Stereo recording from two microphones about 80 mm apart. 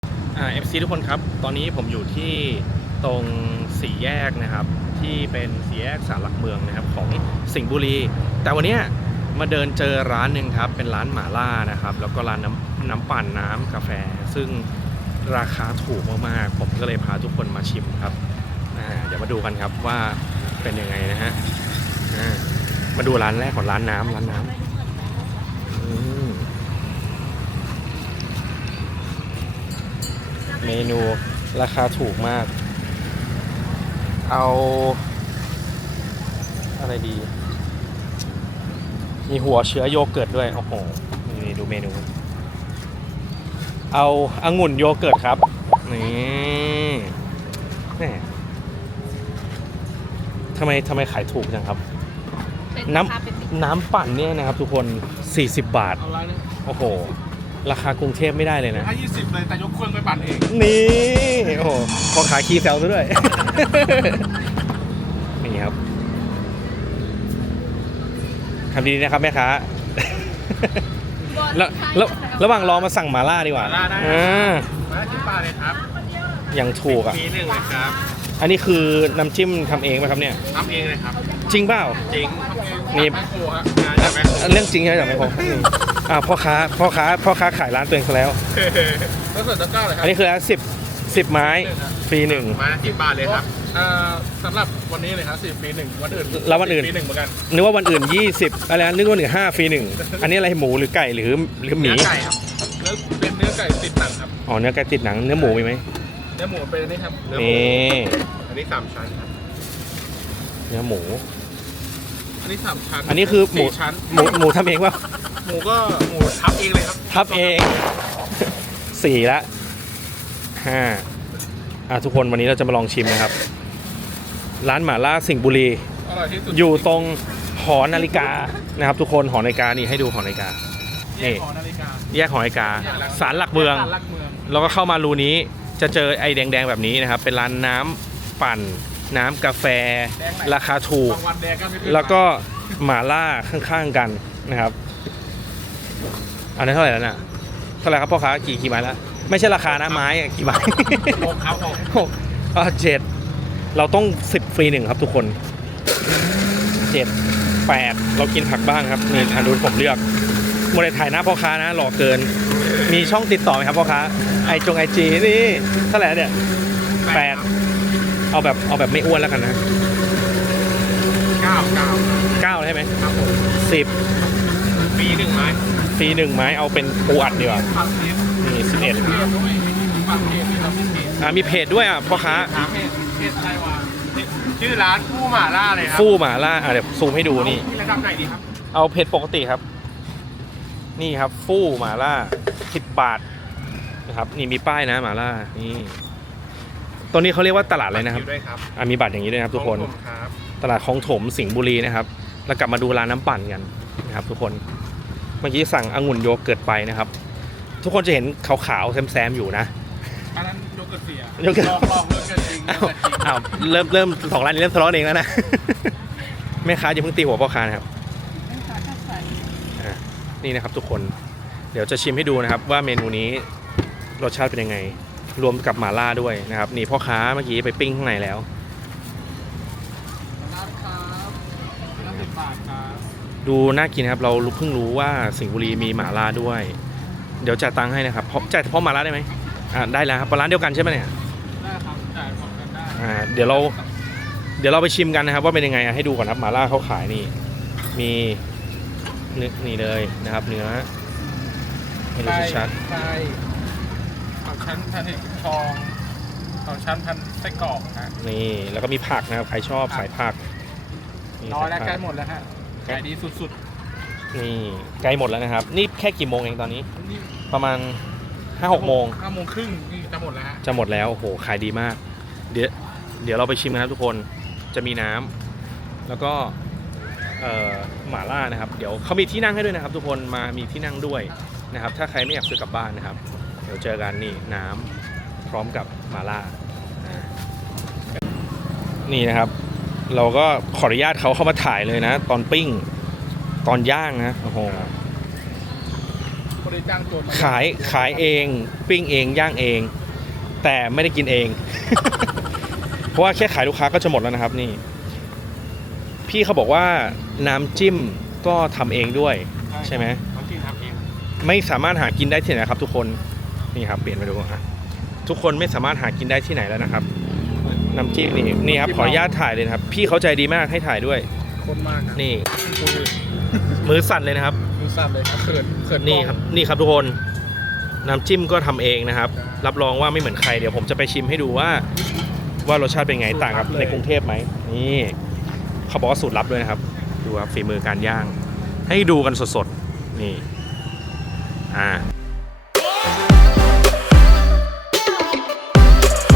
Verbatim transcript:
อ่า เอฟ ซี ทุกคนครับตอนนี้ผมอยู่ที่ตรงสี่แยกนะครับที่เป็นสี่แยกศาลหลักเมืองนะครับของสิงห์บุรีแต่วันนี้มาเดินเจอร้านหนึ่งครับเป็นร้านหม่าล่านะครับแล้วก็ร้านน้ำน้ำปั่นน้ำกาแฟซึ่งราคาถูกมากๆผมก็เลยพาทุกคนมาชิมครับอ่าเดี๋ยวมาดูกันครับว่าเป็นยังไงนะฮะอ่ามาดูร้านแรกของร้านน้ำร้านน้ำอืมเมนูราคาถูกมากเอาอะไรดีมีหัวเชื้อโยเกิร์ตด้วยโอ้โหนี่ดูเมนูเอาองุ่นโยเกิร์ตครับนี่แม่ทำไมทำไมขายถูกจังครับน้ำน้ำปั่นเนี่ยนะครับทุกคนสี่สิบบาทโอ้โหราคากรุงเทพไม่ได้เลยนะยี่สิบเลยแต่ยกเครื่องไปปั่นเองนี่โอ้โหพอขายคีย์เซลซะด้วยนี่ครับทำดีนะครับแม่ค้าแล้วแล้วระหว่างรอมาสั่งหม่าล่าดีกว่าหม่าล่าได้หม่าล่าที่ปลาเลยครับยังถูกอ่ะมีหนึ่งเลยครับอันนี้คือน้ำจิ้มทำเองไหมครับเนี่ยทำเองเลยครับจริงเปล่าจริงนี่เรื่องจริงใช่ไหมจากแม่โคอ่าพ่อค้าพ่อค้าพ่อค้าขายร้านตัวเองซะแล้วแล้วส่วนตะกร้าเลยครับอันนี้คือแล้วสิบสิบไม้ฟรีหนึ่งไม้สิบบาทเลยครับอ่าสำหรับวันนี้เลยครับสิบฟรีหนึ่งวันอื่นแล้ววันอื่นฟรีหนึ่งเหมือนกันนึกว่าวันอื่นยี่สิบอะไรนึกว่าหนึ่งห้าฟรีหนึ่งอันนี้อะไรหมูหรือไก่หรือหรือหมีเนื้อไก่ครับเนื้อเป็นเนื้อไก่ติดหนังครับอ๋อเนื้อไก่ติดหนังเนื้อหมูมีไหมเนื้อหมูเป็นนี่ครับเนื้อหมูอันนี้สามชั้นครับเนื้อหมูอันนี้สามชั้นอันนี้คือหมูหมูหมูทำเองว่าหมูก็หมูทับเองเลยครับทับเองสี่ละห้าอ่ะทุกคนวันนี้เราจะมาลองชิมนะครับร้านหม่าล่าสิงห์บุรีอยู่ตรงหอนาฬิกานะครับทุกคนหอนาฬิกานี่ให้ดูหอนาฬิกานี่แยกหอนาฬิกาศาลหลักเมืองแล้วก็เข้ามารูนี้จะเจอไอ้แดงๆแบบนี้นะครับเป็นร้านน้ำปั่นน้ำกาแฟราคาถูกแล้วก็หม่าล่าข้างๆกันนะครับอันนี้เท่าไหร่แล้วน่ะเท่าไหร่ครับพ่อค้ากี่กี่ไม้แล้วไม่ใช่ราคานะไม้กี่ไม้หกครับหกอ่าเจ็ดเราต้องสิบฟรีหนึ่งครับทุกคนเจ็ดแปดเรากินผักบ้างครับนี่ทานดูผมเลือกโมเดลถ่ายหน้าพ่อค้านะหล่อเกินมีช่องติดต่อไหมครับพ่อค้าไอจงไอจีนี่เท่าไหร่เนี่ยแปดเอาแบบเอาแบบไม่อ้วนแล้วกันนะเก้าเก้าเก้าใช่ไหมครับผมสิบฟรีหนึ่งไม้ฟรีหนึ่งไม้เอาเป็นปูอัดดีกว่านี่สิบเอ็ดอ่ามีเพจด้วยอ่ะพ่อค้าเพจอะไรวะชื่อร้านฟู่หม่าล่าเลยครับฟู่หม่าล่าอ่ะเดี๋ยวซูมให้ดูนี่ระดับไหนดีครับเอาเพจปกติครับ นี่ครับฟู่หม่าล่าสิบบาทนะครับนี่มีป้ายนะหม่าล่านี่ตัวนี้เขาเรียกว่าตลาดอะไรนะครับอ่ามีบัตรอย่างนี้ด้วยครับทุกคนตลาดคลองถมสิงห์บุรีนะครับแล้วกลับมาดูร้านน้ำปั่นกันนะครับทุกคนเมื่อกี้สั่งองุ่นโยเกิร์ตไปนะครับทุกคนจะเห็นขาวๆแซมๆอยู่นะอันนั้นโยเกิร์ตเสียโยเกิร์ตลองๆโยเกิร์ตจริงอ้าวเริ่มเริ่มสองร้านนี้เริ่มทะเลาะเองแล้วนะแม่ค้าอย่าเพิ่งตีหัวพ่อค้านะครับนี่นะครับทุกคนเดี๋ยวจะชิมให้ดูนะครับว่าเมนูนี้รสชาติเป็นยังไงรวมกับหม่าล่าด้วยนะครับนี่พ่อค้าเมื่อกี้ไปปิ้งข้างในแล้วดูน่ากินครับเราเพิ่งรู้ว่าสิงห์บุรีมีหม่าล่าด้วยเดี๋ยวจ่ายตังค์ให้นะครับจ่ายเฉพาะหม่าล่าได้ไหมอ่าได้แล้วครับร้านเดียวกันใช่ไหมเนี่ยได้ครับจ่ายพร้อมกันได้อ่าเดี๋ยวเราเดี๋ยวเราไปชิมกันนะครับว่าเป็นยังไงให้ดูก่อนครับหม่าล่าเขาขายนี่มีนี่เลยนะครับเนื้อให้ดูชัดๆใช่ของชั้นพันเห็ดทองของชั้นพันไส้กรอกนะนี่แล้วก็มีผักนะครับใครชอบสายผักรอแล้วใกล้หมดแล้วฮะขายดีสุดๆนี่ใกล้หมดแล้วนะครับนี่แค่กี่โมงเองตอนนี้ประมาณห้าหกโมงห้าโมงครึ่งนี่จะหมดแล้วฮะจะหมดแล้วโอ้โหขายดีมากเดี๋ยวเดี๋ยวเราไปชิมกันครับทุกคนจะมีน้ำแล้วก็หม่าล่านะครับเดี๋ยวเขามีที่นั่งให้ด้วยนะครับทุกคนมามีที่นั่งด้วยนะครับถ้าใครไม่อยากซื้อกลับบ้านนะครับเดี๋ยวเจอกันนี่น้ำพร้อมกับหม่าล่านี่นะครับเราก็ขออนุญาตเขาเข้ามาถ่ายเลยนะตอนปิ้งตอนย่างนะโอ้โหขายขายเองปิ้งเองย่างเองแต่ไม่ได้กินเอง เพราะว่าแค่ขายลูกค้าก็จะหมดแล้วนะครับนี่พี่เขาบอกว่าน้ำจิ้มก็ทำเองด้วยใช่ไหมน้ำจิ้มทำเองไม่สามารถหากินได้ที่ไหนครับทุกคนนี่ครับเปลี่ยนไปดูอ่ะทุกคนไม่สามารถหากินได้ที่ไหนแล้วนะครับน้ำจิ้มนี่นี่ครับขออนุญาตถ่ายเลยครับพี่เขาใจดีมากให้ถ่ายด้วยคนมากนี่มือสั่นเลยนะครับมือสั่นเลยครับเขินเขินนี่ครับนี่ครับทุกคนน้ำจิ้มก็ทำเองนะครับรับรองว่าไม่เหมือนใครเดี๋ยวผมจะไปชิมให้ดูว่าว่ารสชาติเป็นไงต่างกับในกรุงเทพไหมนี่เขาบอกว่าสูตรลับด้วยนะครับดูครับฝีมือการย่างให้ดูกันสดๆนี่อ่า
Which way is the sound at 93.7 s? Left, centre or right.
Right.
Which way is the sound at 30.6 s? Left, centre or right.
Left.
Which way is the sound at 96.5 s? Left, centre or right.
Centre.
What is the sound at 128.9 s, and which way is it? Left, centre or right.
Speech, right.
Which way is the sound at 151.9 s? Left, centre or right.
Centre.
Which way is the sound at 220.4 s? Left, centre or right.
Centre.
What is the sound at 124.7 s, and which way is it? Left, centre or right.
Speech, centre.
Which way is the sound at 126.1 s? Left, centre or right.
Centre.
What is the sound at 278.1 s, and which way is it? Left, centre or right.
Speech, centre.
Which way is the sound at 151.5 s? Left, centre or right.
Centre.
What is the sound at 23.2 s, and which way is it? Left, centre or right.
Speech, centre.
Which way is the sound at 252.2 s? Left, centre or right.
Centre.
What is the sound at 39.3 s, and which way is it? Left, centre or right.
Speech, centre.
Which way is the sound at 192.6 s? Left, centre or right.
Centre.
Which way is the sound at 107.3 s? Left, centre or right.
Centre.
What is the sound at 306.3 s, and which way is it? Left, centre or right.
Speech, centre.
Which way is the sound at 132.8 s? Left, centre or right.
Right.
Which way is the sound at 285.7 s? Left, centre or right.
Centre.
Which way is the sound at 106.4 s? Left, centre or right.
Centre.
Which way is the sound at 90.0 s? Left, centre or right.
Centre.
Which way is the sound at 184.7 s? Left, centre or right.
Centre.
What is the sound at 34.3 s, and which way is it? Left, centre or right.
Speech, centre.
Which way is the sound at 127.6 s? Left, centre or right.
Centre.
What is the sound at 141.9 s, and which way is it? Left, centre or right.
Speech, centre.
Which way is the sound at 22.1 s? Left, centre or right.
Left.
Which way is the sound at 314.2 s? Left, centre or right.
Centre.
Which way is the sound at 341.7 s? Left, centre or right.
Centre.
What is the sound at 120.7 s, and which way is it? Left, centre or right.
Speech, centre.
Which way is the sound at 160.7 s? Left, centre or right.
Centre.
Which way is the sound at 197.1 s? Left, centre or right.
Centre.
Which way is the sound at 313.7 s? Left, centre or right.
Centre.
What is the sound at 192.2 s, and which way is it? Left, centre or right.
Speech, centre.